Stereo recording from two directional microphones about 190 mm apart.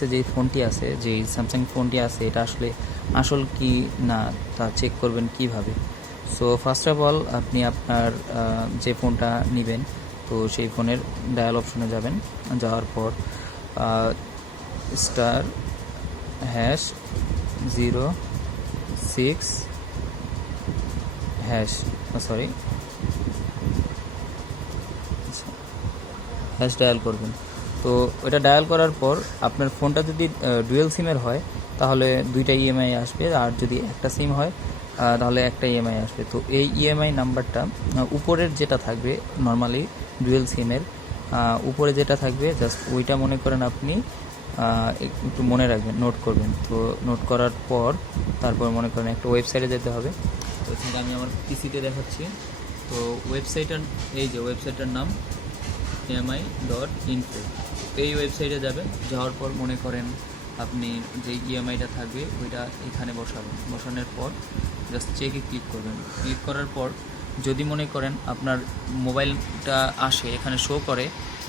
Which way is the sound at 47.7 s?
15° left (ahead or behind).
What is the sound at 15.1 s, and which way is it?
Speech, 15° left (ahead or behind).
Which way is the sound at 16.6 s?
15° left (ahead or behind).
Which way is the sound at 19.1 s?
15° left (ahead or behind).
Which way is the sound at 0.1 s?
15° left (ahead or behind).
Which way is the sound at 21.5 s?
15° left (ahead or behind).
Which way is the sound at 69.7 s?
5° left (ahead or behind).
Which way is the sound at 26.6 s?
15° left (ahead or behind).